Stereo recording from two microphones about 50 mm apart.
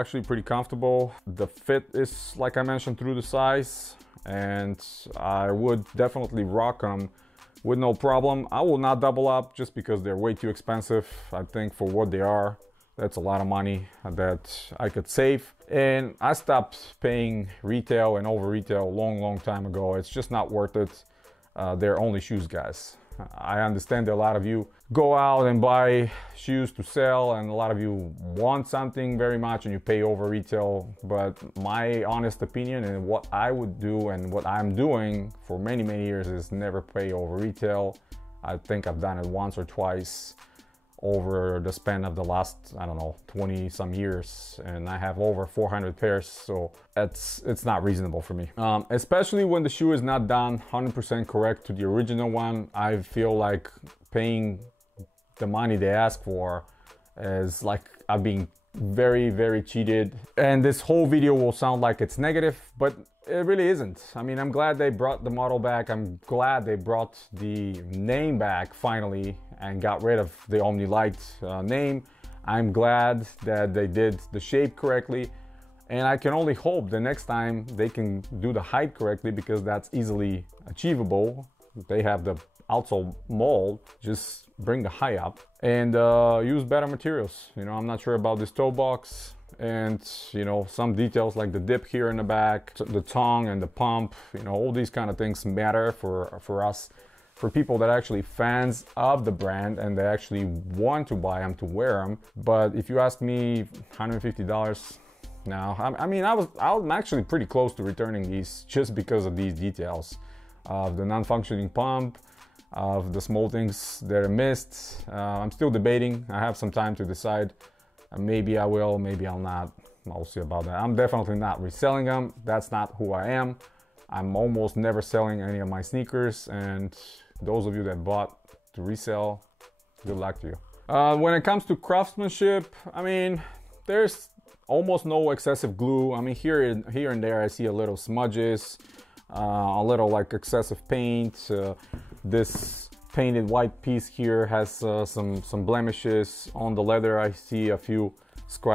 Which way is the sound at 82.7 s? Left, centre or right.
Centre.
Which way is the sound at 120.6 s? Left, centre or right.
Centre.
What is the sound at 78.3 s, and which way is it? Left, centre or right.
Speech, left.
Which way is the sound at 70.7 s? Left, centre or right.
Centre.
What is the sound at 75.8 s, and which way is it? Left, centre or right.
Speech, centre.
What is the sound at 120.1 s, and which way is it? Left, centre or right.
Speech, left.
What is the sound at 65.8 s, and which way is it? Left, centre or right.
Speech, centre.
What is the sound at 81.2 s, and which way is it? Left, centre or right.
Speech, centre.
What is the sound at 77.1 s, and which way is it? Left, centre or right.
Speech, centre.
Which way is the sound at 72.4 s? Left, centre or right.
Left.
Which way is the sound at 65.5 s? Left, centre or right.
Left.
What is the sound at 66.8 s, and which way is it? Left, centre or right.
Speech, centre.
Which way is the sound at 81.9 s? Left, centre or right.
Left.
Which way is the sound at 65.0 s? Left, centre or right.
Centre.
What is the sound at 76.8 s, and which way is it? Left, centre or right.
Speech, left.